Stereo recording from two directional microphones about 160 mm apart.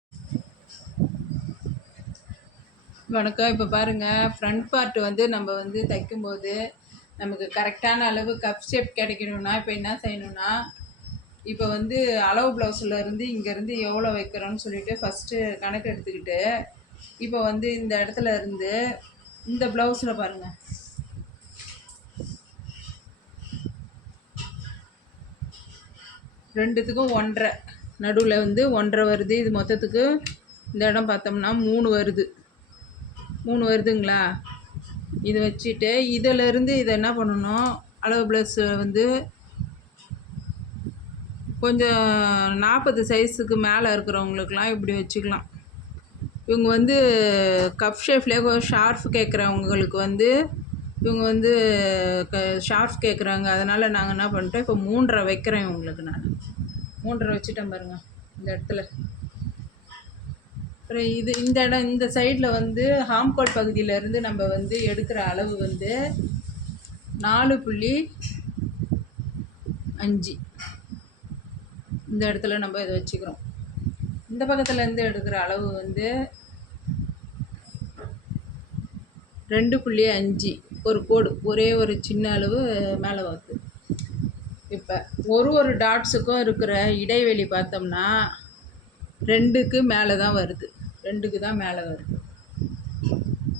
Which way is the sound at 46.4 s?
50° left (ahead or behind).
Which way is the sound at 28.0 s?
55° left (ahead or behind).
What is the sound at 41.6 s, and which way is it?
Speech, 60° left (ahead or behind).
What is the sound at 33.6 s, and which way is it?
A man's voice, 65° left (ahead or behind).